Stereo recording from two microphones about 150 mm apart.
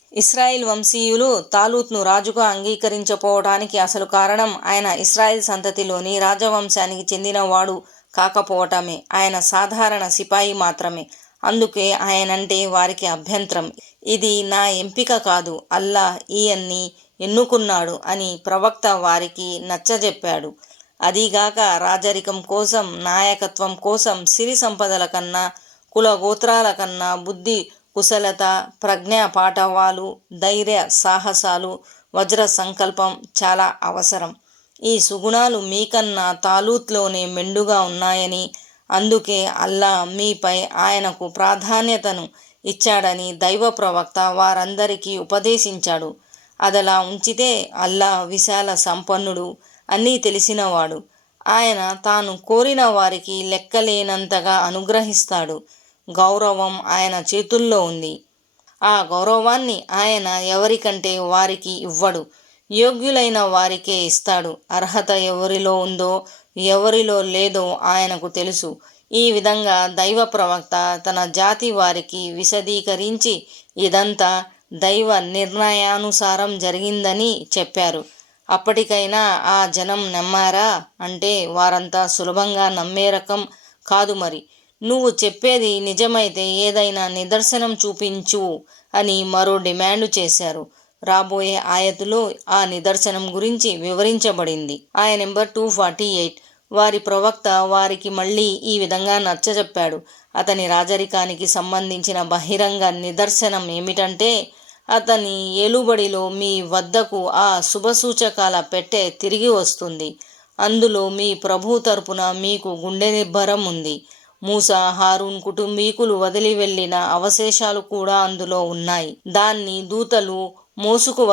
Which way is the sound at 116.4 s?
15° left (ahead or behind).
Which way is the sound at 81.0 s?
20° left (ahead or behind).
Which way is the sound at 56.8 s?
20° left (ahead or behind).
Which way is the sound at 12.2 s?
30° left (ahead or behind).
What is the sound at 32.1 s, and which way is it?
A woman's voice, 40° left (ahead or behind).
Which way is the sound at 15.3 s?
15° left (ahead or behind).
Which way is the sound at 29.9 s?
35° left (ahead or behind).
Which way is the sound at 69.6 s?
20° left (ahead or behind).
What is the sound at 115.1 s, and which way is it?
Speech, 35° left (ahead or behind).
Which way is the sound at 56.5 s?
35° left (ahead or behind).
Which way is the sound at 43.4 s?
20° left (ahead or behind).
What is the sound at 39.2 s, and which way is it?
Speech, 20° left (ahead or behind).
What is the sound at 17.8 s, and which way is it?
Speech, 20° left (ahead or behind).